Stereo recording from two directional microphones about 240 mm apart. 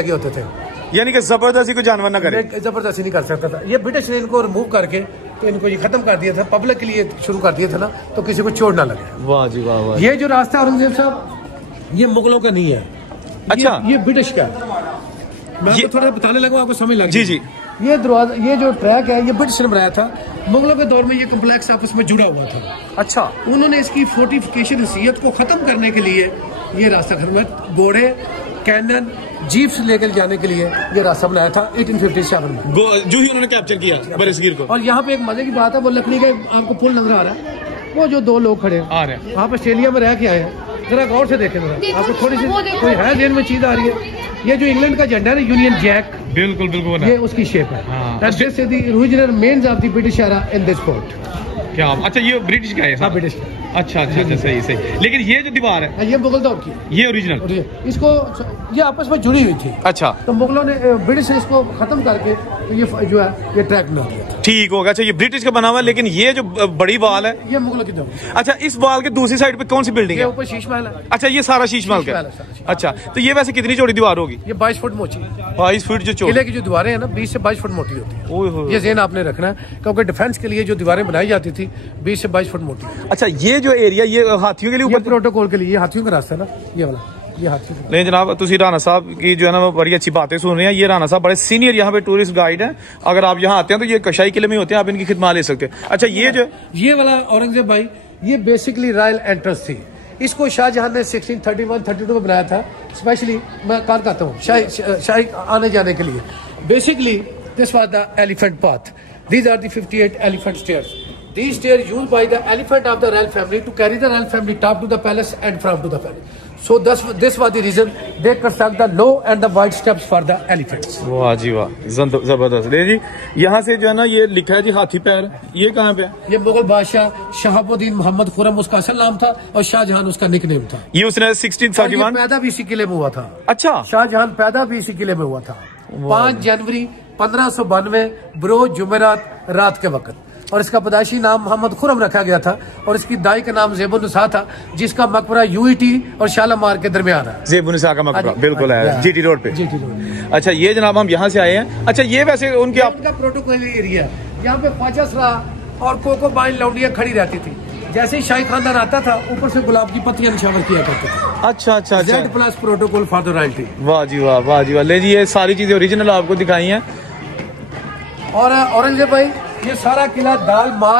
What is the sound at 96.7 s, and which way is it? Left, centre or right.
A man's voice, left.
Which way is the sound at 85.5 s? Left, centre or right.
Centre.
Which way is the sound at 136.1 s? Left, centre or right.
Centre.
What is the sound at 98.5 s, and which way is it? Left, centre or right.
A man's voice, centre.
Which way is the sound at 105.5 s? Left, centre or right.
Centre.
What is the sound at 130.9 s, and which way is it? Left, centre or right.
A man's voice, centre.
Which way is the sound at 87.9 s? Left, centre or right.
Centre.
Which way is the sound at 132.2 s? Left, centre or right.
Centre.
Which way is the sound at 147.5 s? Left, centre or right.
Centre.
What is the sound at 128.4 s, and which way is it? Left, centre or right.
A man's voice, left.